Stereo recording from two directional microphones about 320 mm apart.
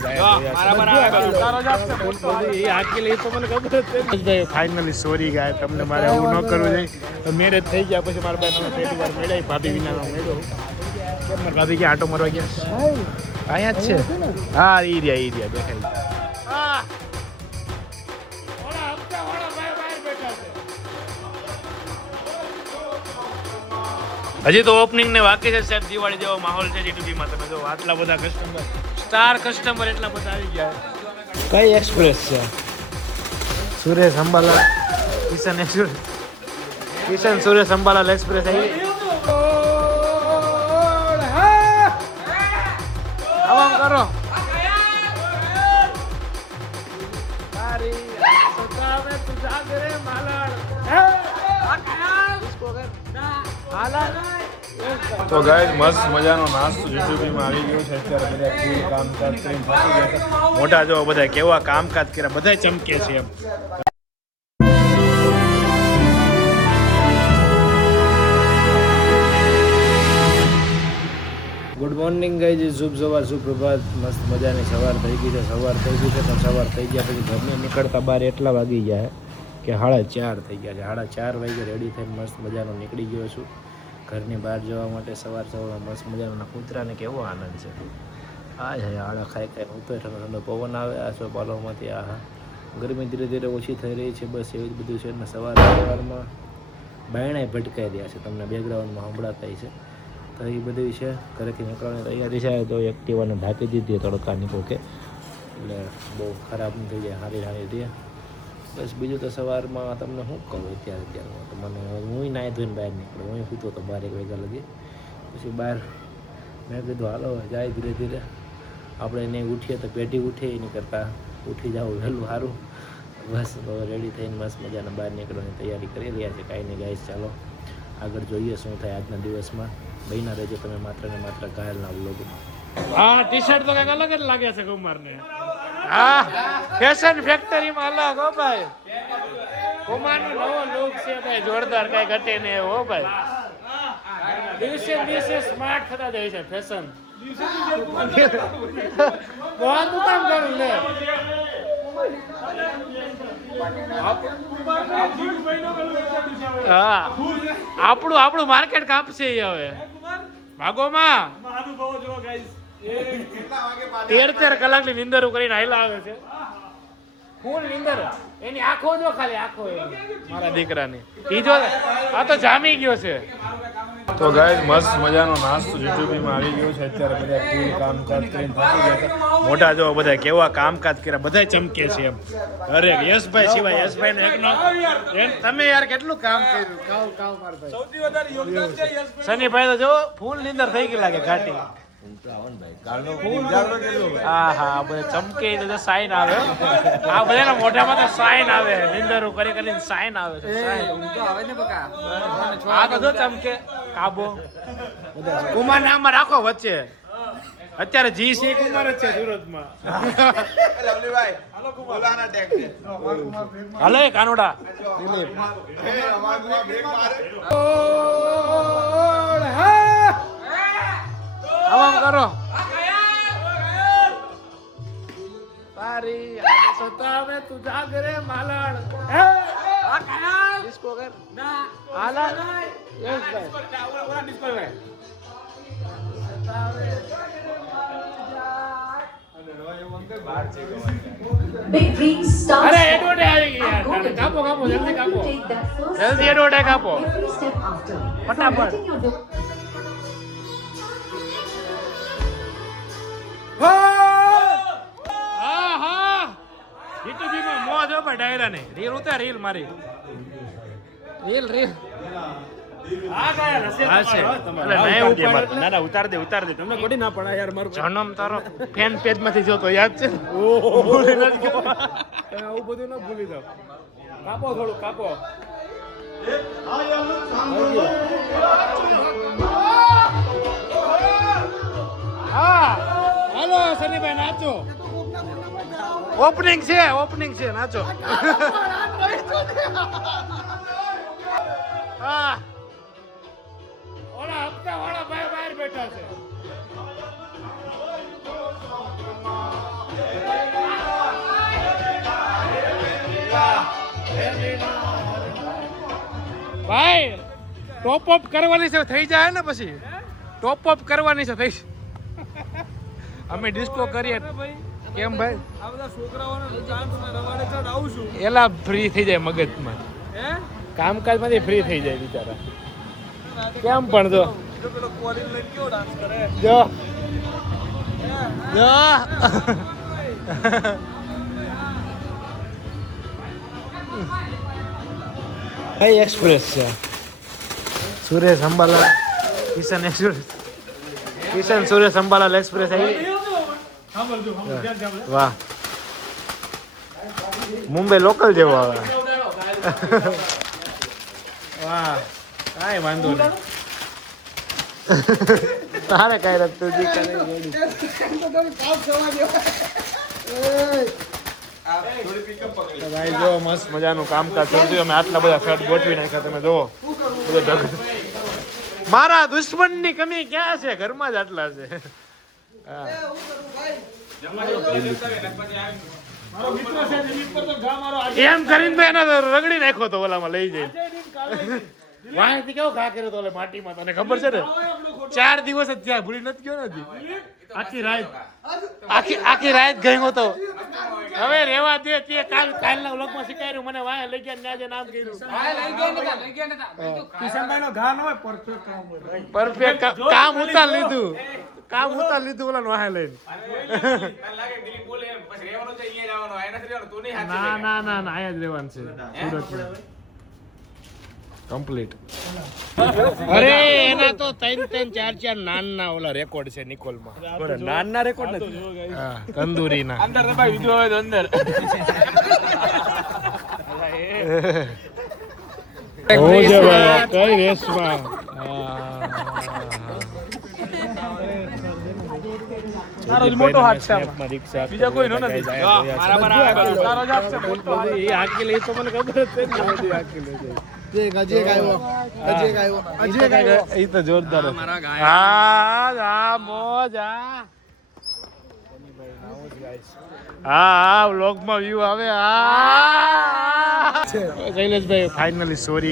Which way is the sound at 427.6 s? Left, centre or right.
Centre.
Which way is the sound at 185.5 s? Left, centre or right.
Centre.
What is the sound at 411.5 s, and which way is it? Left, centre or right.
Speech, centre.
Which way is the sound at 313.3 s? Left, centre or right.
Centre.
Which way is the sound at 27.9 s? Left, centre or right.
Right.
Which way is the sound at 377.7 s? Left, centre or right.
Centre.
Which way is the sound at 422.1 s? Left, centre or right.
Centre.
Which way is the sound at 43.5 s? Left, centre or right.
Centre.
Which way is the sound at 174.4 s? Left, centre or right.
Centre.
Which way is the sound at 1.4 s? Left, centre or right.
Centre.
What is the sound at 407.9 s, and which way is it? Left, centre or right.
Speech, centre.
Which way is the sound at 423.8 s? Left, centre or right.
Left.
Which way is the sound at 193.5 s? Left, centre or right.
Centre.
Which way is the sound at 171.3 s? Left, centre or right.
Centre.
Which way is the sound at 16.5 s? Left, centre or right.
Centre.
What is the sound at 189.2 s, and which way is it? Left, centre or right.
A man's voice, centre.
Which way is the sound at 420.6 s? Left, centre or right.
Centre.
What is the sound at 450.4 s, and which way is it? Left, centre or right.
Speech, centre.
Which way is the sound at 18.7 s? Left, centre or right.
Centre.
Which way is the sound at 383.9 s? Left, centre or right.
Left.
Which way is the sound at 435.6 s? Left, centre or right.
Right.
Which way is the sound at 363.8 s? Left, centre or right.
Centre.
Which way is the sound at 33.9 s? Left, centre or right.
Centre.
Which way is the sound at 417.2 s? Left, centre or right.
Right.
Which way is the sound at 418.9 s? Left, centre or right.
Centre.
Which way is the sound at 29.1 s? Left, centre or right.
Centre.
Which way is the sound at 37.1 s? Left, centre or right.
Centre.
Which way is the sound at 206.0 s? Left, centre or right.
Centre.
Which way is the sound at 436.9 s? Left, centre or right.
Centre.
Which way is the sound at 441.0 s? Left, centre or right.
Centre.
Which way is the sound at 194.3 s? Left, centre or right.
Centre.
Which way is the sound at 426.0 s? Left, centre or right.
Centre.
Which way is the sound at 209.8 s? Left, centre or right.
Centre.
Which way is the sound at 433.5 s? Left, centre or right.
Centre.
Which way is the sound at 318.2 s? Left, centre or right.
Centre.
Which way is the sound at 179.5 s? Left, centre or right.
Centre.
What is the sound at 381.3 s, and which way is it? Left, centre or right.
Speech, centre.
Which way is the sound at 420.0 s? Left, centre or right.
Right.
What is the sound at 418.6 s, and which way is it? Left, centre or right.
Speech, left.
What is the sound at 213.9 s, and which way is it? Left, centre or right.
A man's voice, right.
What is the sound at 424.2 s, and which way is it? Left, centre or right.
Speech, centre.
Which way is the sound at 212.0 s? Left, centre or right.
Left.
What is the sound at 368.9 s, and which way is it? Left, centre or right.
Speech, centre.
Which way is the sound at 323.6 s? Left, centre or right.
Centre.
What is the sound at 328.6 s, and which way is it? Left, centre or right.
Speech, centre.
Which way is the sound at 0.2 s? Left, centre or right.
Right.